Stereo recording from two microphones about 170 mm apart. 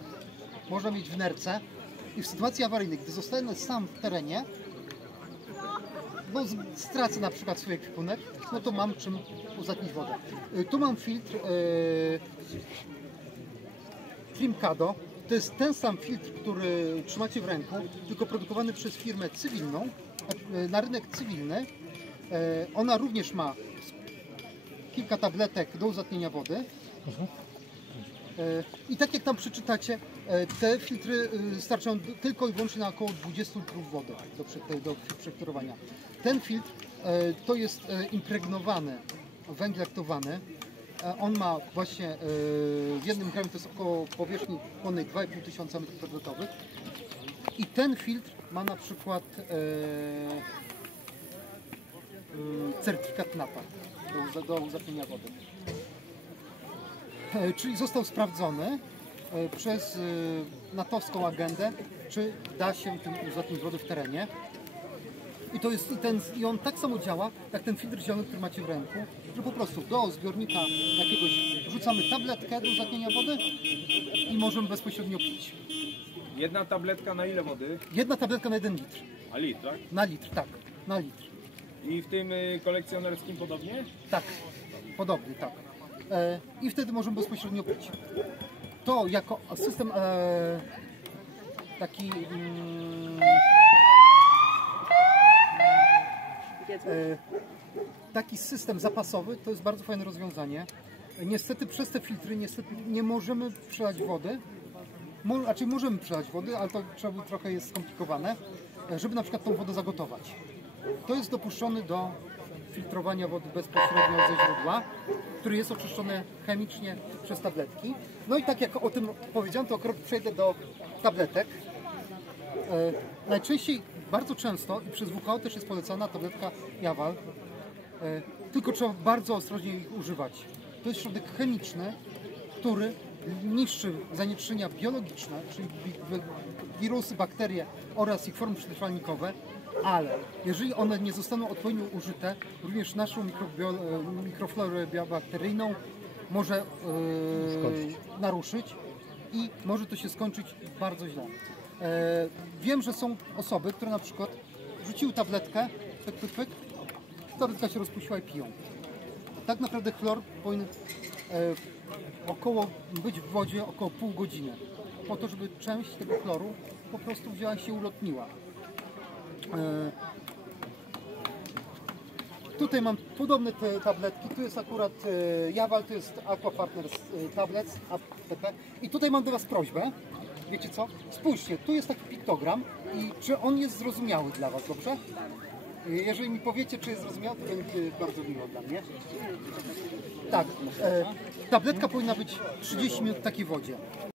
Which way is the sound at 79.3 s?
40° left (ahead or behind).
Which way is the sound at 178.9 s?
35° right (ahead or behind).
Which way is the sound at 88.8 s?
5° right (ahead or behind).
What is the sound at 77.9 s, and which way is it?
Speech, 10° right (ahead or behind).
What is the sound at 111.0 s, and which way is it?
A woman's voice, 5° right (ahead or behind).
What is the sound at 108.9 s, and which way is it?
A woman's voice, centre (ahead or behind).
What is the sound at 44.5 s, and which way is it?
Speech, centre (ahead or behind).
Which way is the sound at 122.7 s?
10° right (ahead or behind).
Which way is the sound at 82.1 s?
40° left (ahead or behind).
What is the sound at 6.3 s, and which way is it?
Speech, centre (ahead or behind).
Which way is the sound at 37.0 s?
5° right (ahead or behind).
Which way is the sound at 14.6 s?
10° right (ahead or behind).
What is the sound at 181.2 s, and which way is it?
Speech, 40° right (ahead or behind).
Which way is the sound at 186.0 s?
35° right (ahead or behind).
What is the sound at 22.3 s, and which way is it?
Speech, 5° right (ahead or behind).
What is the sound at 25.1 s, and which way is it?
Speech, centre (ahead or behind).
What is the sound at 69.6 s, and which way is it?
Speech, centre (ahead or behind).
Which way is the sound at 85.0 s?
5° right (ahead or behind).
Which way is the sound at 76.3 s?
40° left (ahead or behind).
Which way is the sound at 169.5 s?
5° right (ahead or behind).